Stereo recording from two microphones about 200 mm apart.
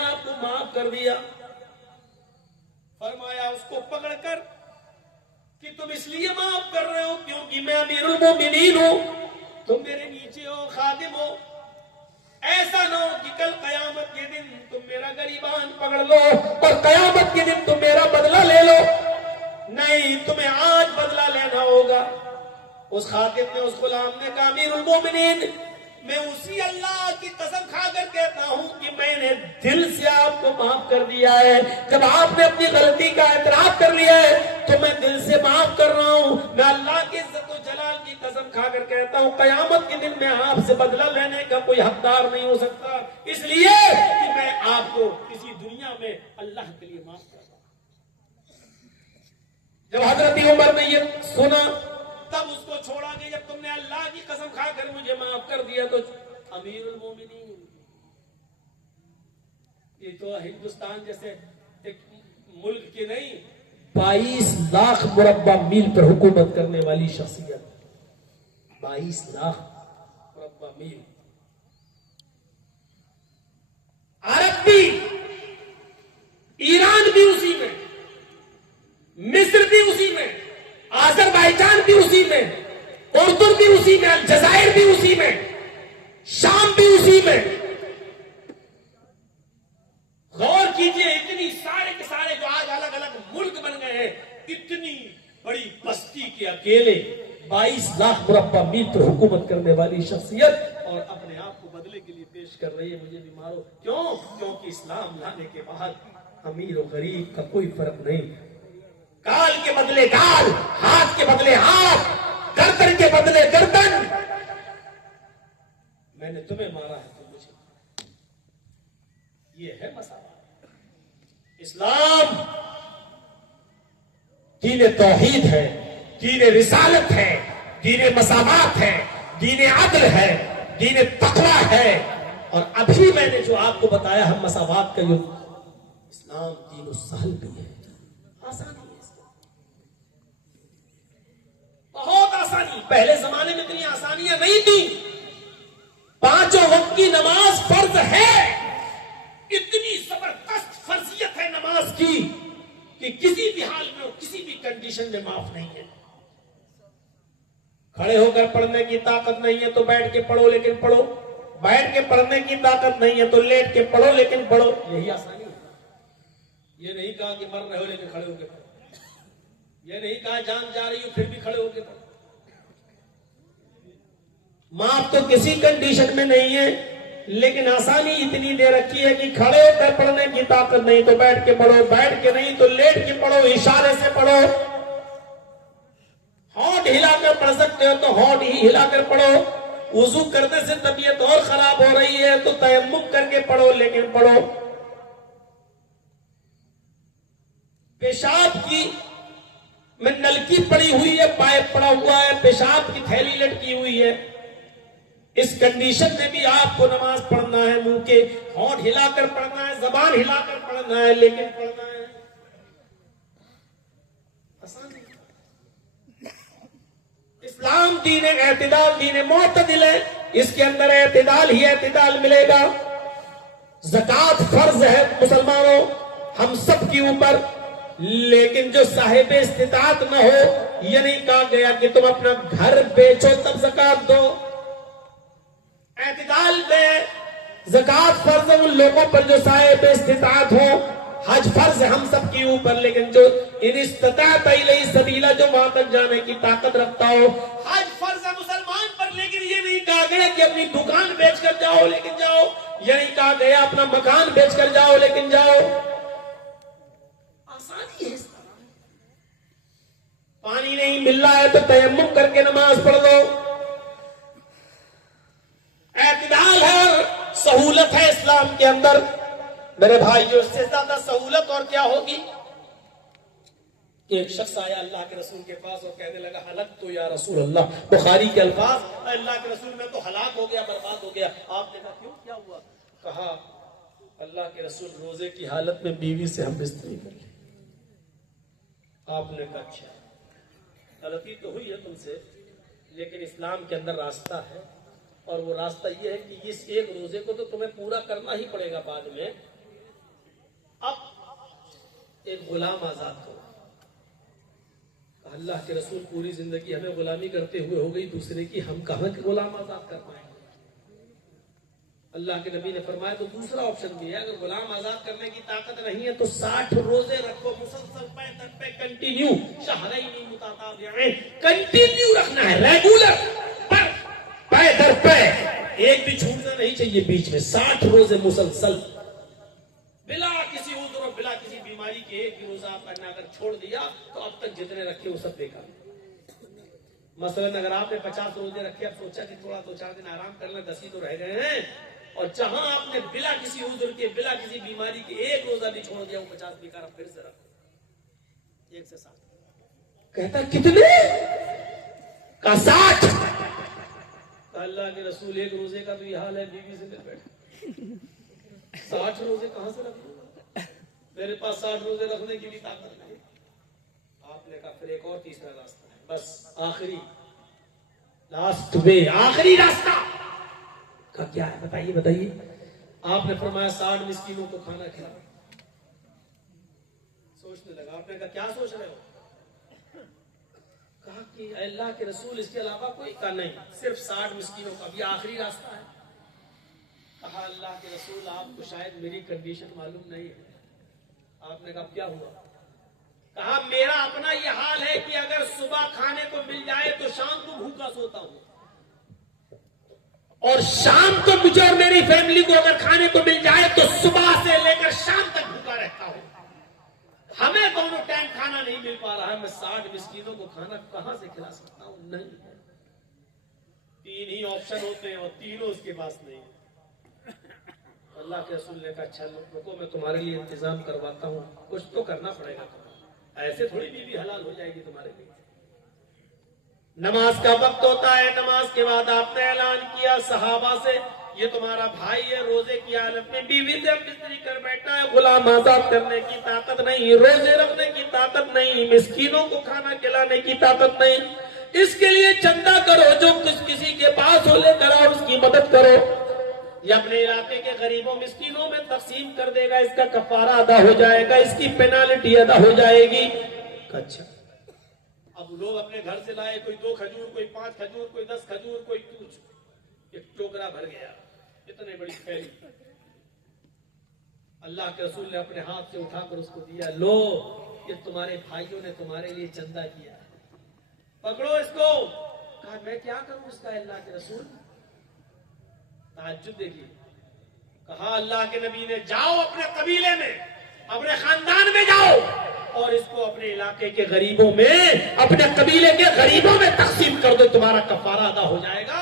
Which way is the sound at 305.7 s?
50° left (ahead or behind).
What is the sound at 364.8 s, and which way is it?
A man's voice, 55° left (ahead or behind).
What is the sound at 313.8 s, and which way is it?
A man's voice, 55° left (ahead or behind).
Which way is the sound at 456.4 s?
55° left (ahead or behind).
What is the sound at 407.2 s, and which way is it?
Chuckle, 55° left (ahead or behind).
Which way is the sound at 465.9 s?
55° left (ahead or behind).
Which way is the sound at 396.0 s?
55° left (ahead or behind).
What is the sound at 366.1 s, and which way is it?
A man's voice, 50° left (ahead or behind).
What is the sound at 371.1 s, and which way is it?
A man's voice, 50° left (ahead or behind).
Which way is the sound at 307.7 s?
50° left (ahead or behind).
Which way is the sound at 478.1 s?
50° left (ahead or behind).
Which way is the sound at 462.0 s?
60° left (ahead or behind).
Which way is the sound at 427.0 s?
55° left (ahead or behind).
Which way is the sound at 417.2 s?
55° left (ahead or behind).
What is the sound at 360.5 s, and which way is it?
Cough, 40° left (ahead or behind).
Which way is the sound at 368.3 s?
50° left (ahead or behind).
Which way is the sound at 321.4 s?
50° left (ahead or behind).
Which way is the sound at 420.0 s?
55° left (ahead or behind).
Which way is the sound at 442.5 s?
50° left (ahead or behind).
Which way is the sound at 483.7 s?
50° left (ahead or behind).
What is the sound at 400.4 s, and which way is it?
A man's voice, 55° left (ahead or behind).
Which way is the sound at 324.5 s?
50° left (ahead or behind).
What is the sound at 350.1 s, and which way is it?
A man's voice, 50° left (ahead or behind).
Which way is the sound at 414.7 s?
50° left (ahead or behind).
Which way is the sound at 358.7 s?
45° left (ahead or behind).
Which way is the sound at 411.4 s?
60° left (ahead or behind).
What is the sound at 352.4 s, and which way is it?
Music, 50° left (ahead or behind).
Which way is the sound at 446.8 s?
50° left (ahead or behind).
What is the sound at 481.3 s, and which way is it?
A man's voice, 55° left (ahead or behind).